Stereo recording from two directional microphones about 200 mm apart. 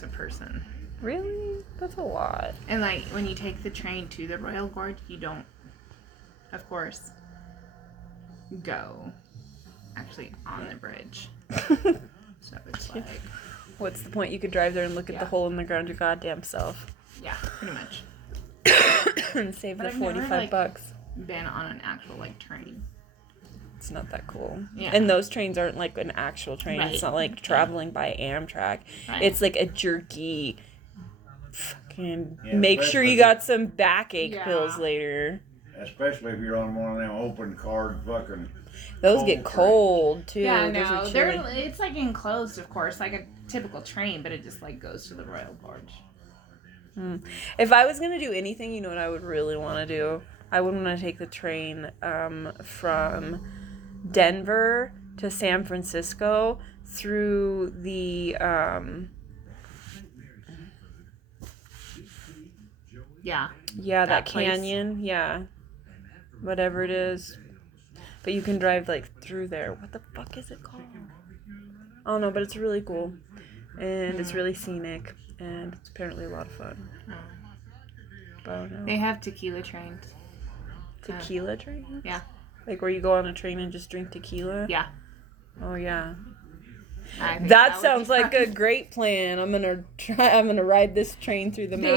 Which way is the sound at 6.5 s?
35° left (ahead or behind).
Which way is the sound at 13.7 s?
40° left (ahead or behind).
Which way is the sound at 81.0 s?
35° left (ahead or behind).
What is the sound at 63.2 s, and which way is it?
A woman's voice, 30° left (ahead or behind).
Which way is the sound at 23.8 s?
35° left (ahead or behind).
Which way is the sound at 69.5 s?
35° left (ahead or behind).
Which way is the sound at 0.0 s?
35° left (ahead or behind).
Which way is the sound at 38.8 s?
35° left (ahead or behind).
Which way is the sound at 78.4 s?
30° left (ahead or behind).